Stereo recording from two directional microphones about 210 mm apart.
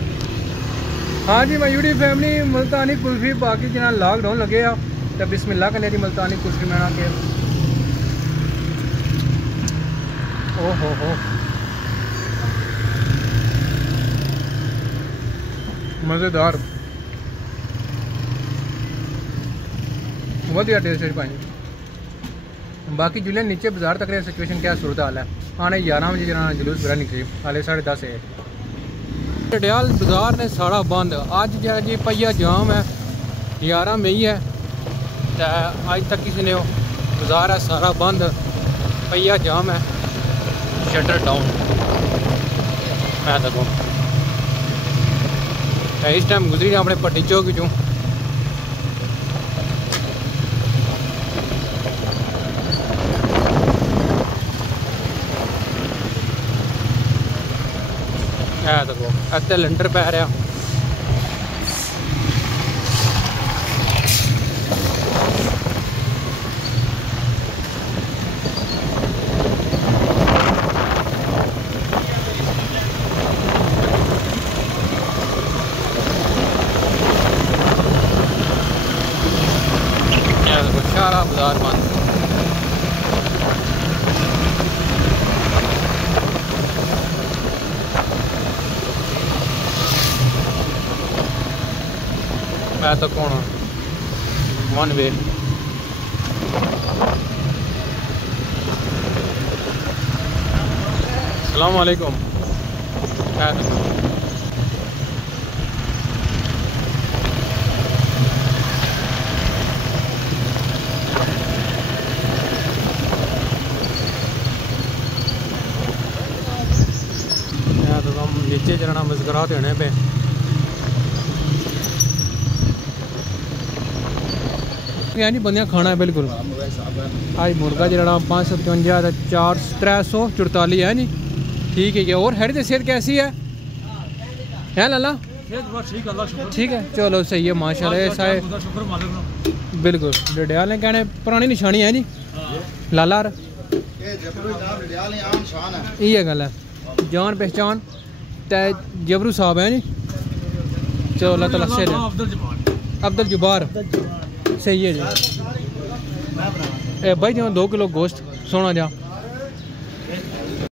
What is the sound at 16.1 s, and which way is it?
Speech, 15° right (ahead or behind).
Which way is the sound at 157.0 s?
Centre (ahead or behind).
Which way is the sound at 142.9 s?
5° left (ahead or behind).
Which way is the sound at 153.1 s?
15° left (ahead or behind).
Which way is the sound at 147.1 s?
10° right (ahead or behind).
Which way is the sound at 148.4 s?
5° left (ahead or behind).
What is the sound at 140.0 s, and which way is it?
Speech, 20° left (ahead or behind).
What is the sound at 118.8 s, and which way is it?
Speech, 15° left (ahead or behind).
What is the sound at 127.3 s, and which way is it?
Speech, 15° left (ahead or behind).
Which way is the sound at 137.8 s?
Centre (ahead or behind).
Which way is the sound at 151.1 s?
5° right (ahead or behind).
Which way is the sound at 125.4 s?
25° left (ahead or behind).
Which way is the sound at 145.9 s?
10° left (ahead or behind).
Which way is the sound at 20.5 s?
15° right (ahead or behind).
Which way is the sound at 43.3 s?
10° left (ahead or behind).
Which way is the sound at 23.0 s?
15° right (ahead or behind).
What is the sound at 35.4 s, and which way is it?
Speech, 5° left (ahead or behind).